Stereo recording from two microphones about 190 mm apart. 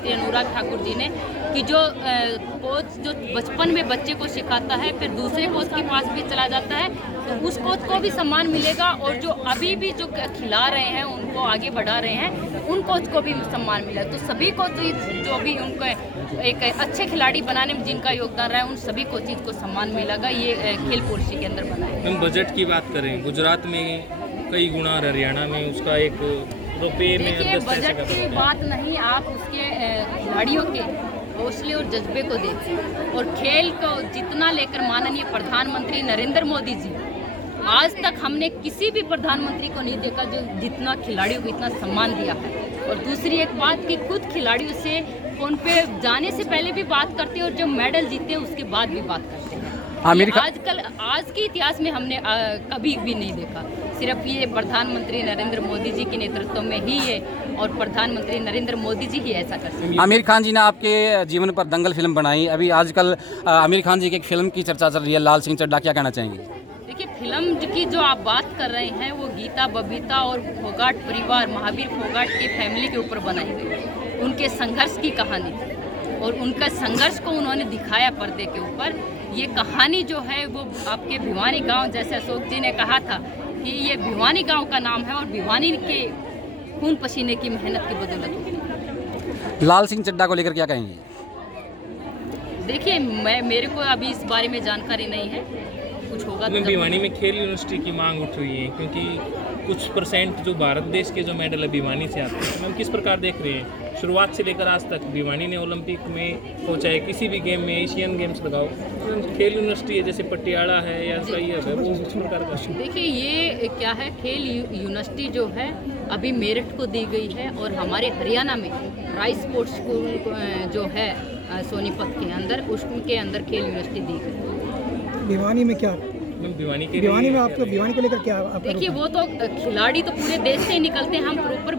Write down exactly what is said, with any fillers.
अनुराग ठाकुर जी ने कि जो कोच जो बचपन में बच्चे को सिखाता है फिर दूसरे कोच के पास भी चला जाता है तो उस कोच को भी सम्मान मिलेगा और जो अभी भी जो खिला रहे हैं उनको आगे बढ़ा रहे हैं उन कोच को भी सम्मान मिलेगा। तो सभी कोच जो भी उनको एक अच्छे खिलाड़ी बनाने में जिनका योगदान रहा है उन सभी कोचिज को सम्मान मिलेगा। ये खेल पॉलिसी के अंदर बना है। हम बजट की बात करें, गुजरात में कई गुना, हरियाणा में उसका एक रुपये में बजट की बात नहीं, आप उसके खिलाड़ियों के हौसले और जज्बे को देखिए और खेल को जितना लेकर माननीय प्रधानमंत्री नरेंद्र मोदी जी, आज तक हमने किसी भी प्रधानमंत्री को नहीं देखा जो जितना खिलाड़ियों को इतना सम्मान दिया है। और दूसरी एक बात कि खुद खिलाड़ियों से फोन पे जाने से पहले भी बात करते हैं और जब मेडल जीते उसके बाद भी बात करते हैं। आजकल आज के इतिहास में हमने आ, कभी भी नहीं देखा। सिर्फ ये प्रधानमंत्री नरेंद्र मोदी जी के नेतृत्व में ही है और प्रधानमंत्री नरेंद्र मोदी जी ही ऐसा कर सकते हैं। आमिर खान जी ने आपके जीवन पर दंगल फिल्म बनाई, अभी आजकल आमिर खान जी की एक फिल्म की चर्चा चल रही है, लाल सिंह चड्ढा, क्या कहना चाहेंगे? देखिए, फिल्म की जो आप बात कर रहे हैं वो गीता, बबीता और फोगाट परिवार, महावीर फोगाट की फैमिली के ऊपर बनाई गई, उनके संघर्ष की कहानी थी और उनका संघर्ष को उन्होंने दिखाया पर्दे के ऊपर। ये कहानी जो है वो आपके भिवानी गांव, जैसे अशोक जी ने कहा था कि ये भिवानी गांव का नाम है और भिवानी के खून पसीने की मेहनत की बदौलत। लाल सिंह चड्ढा को लेकर क्या कहेंगे? देखिए, मैं मेरे को अभी इस बारे में जानकारी नहीं है, कुछ होगा तो भिवानी में खेल यूनिवर्सिटी की मांग उठ रही है क्योंकि कुछ परसेंट जो भारत देश के जो मेडल है भिवानी से आते हैं। हम किस प्रकार देख रहे हैं, शुरुआत से लेकर आज तक भिवानी ने ओलंपिक में पहुंचा है, किसी भी गेम में, एशियन गेम्स लगाओ, खेल यूनिवर्सिटी है जैसे पटियाला है या सही है वो किस प्रकार का? देखिए, ये क्या है, खेल यूनिवर्सिटी जो है अभी मेरठ को दी गई है और हमारे हरियाणा में राइस स्पोर्ट्स स्कूल जो है सोनीपत के अंदर, उसके अंदर खेल यूनिवर्सिटी दी गई। भिवानी में क्या भिवानी के भिवानी में आपको भिवानी को लेकर क्या? देखिए, वो तो खिलाड़ी तो पूरे देश से ही निकलते हैं, हम प्रॉपर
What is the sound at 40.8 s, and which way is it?
A woman's voice, 5° right (ahead or behind).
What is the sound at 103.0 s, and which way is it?
Speech, 65° right (ahead or behind).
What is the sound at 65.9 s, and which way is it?
Speech, 20° left (ahead or behind).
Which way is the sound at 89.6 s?
10° left (ahead or behind).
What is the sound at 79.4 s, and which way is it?
A woman's voice, 5° left (ahead or behind).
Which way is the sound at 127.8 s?
55° right (ahead or behind).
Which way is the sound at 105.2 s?
60° right (ahead or behind).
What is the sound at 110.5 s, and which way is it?
Speech, 65° right (ahead or behind).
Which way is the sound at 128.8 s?
Centre (ahead or behind).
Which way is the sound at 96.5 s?
65° right (ahead or behind).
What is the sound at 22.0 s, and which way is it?
A man's voice, 65° right (ahead or behind).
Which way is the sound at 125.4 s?
60° right (ahead or behind).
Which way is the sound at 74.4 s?
5° left (ahead or behind).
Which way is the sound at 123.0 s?
Centre (ahead or behind).